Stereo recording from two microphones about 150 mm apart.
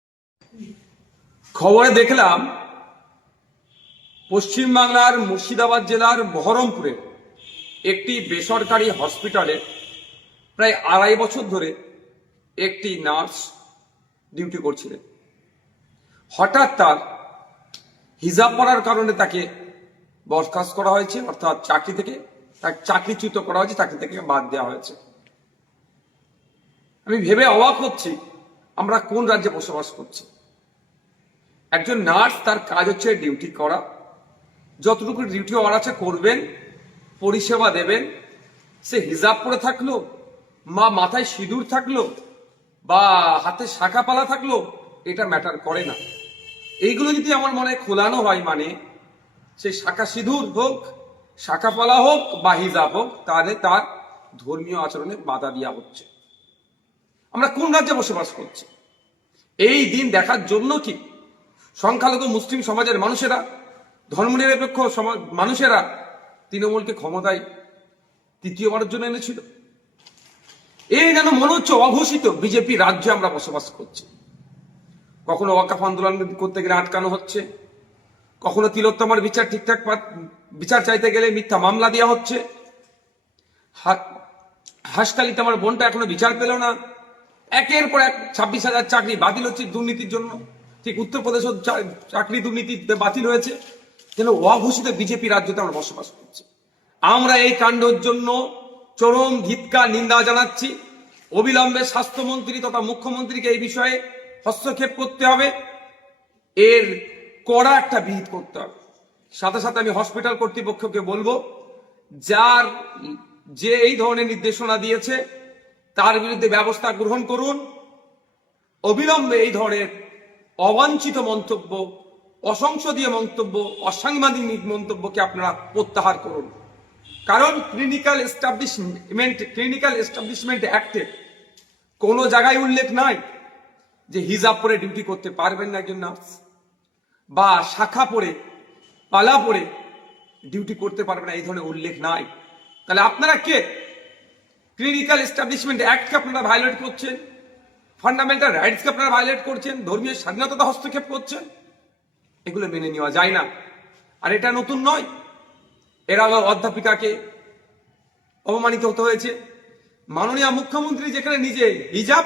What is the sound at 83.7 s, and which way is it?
A man's voice, centre (ahead or behind).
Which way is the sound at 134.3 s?
5° right (ahead or behind).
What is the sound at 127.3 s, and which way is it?
A man's voice, 5° right (ahead or behind).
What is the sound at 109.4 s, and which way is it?
A man's voice, 5° right (ahead or behind).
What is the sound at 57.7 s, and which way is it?
A man's voice, centre (ahead or behind).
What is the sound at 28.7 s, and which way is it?
A man's voice, 5° right (ahead or behind).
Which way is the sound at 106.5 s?
Centre (ahead or behind).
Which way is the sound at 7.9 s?
5° right (ahead or behind).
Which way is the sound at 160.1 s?
5° right (ahead or behind).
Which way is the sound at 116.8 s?
5° right (ahead or behind).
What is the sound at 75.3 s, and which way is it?
A man's voice, 5° right (ahead or behind).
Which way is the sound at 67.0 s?
5° right (ahead or behind).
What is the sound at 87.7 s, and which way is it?
A man's voice, 5° right (ahead or behind).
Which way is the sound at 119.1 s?
5° right (ahead or behind).